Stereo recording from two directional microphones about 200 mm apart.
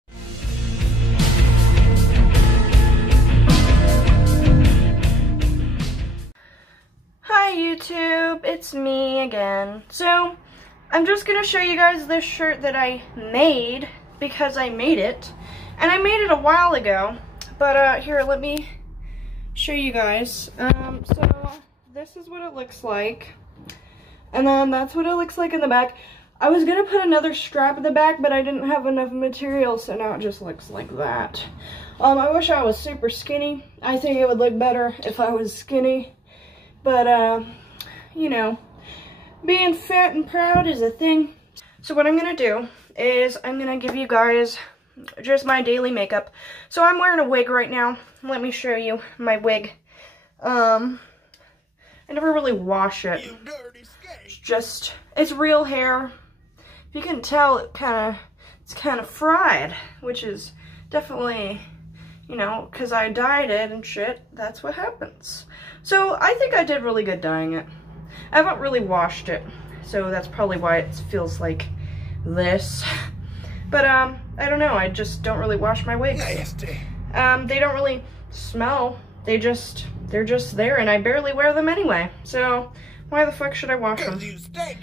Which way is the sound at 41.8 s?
Centre (ahead or behind).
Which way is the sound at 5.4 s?
Centre (ahead or behind).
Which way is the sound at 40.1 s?
15° left (ahead or behind).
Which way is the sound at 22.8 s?
5° left (ahead or behind).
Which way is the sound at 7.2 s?
10° left (ahead or behind).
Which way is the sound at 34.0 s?
15° left (ahead or behind).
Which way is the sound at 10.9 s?
10° left (ahead or behind).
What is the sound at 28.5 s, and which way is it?
A woman's voice, centre (ahead or behind).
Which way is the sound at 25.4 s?
15° left (ahead or behind).